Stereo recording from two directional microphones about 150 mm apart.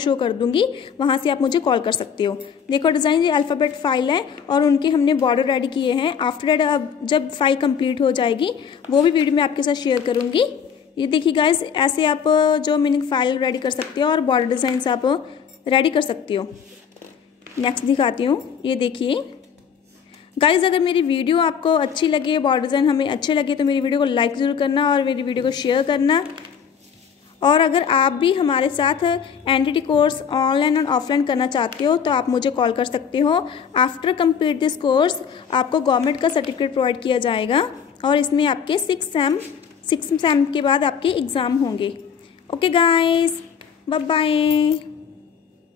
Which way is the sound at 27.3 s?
35° left (ahead or behind).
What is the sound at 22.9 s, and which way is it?
A woman's voice, 30° left (ahead or behind).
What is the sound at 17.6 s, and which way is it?
A woman's voice, 35° left (ahead or behind).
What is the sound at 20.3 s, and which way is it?
A woman's voice, 35° left (ahead or behind).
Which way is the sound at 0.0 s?
30° left (ahead or behind).